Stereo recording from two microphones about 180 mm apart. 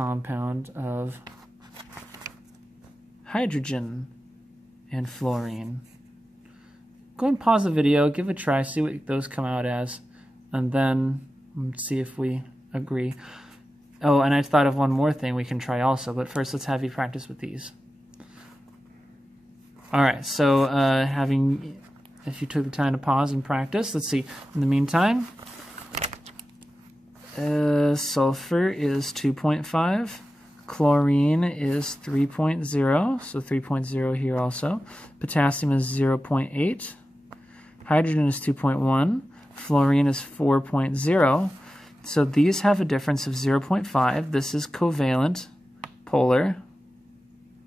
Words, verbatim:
compound of hydrogen and fluorine. Go and pause the video, give it a try, see what those come out as, and then see if we agree. Oh, and I thought of one more thing we can try also, but first let's have you practice with these. Alright, so uh, having, if you took the time to pause and practice, let's see. In the meantime, uh, sulfur is two point five. Chlorine is three point zero, so three point zero here also. Potassium is zero point eight. Hydrogen is two point one. Fluorine is four point zero. So these have a difference of zero point five. This is covalent polar.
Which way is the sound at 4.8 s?
5° left (ahead or behind).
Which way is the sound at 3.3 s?
5° left (ahead or behind).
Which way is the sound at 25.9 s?
45° right (ahead or behind).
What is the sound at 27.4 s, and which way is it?
Speech, 5° left (ahead or behind).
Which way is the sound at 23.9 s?
5° right (ahead or behind).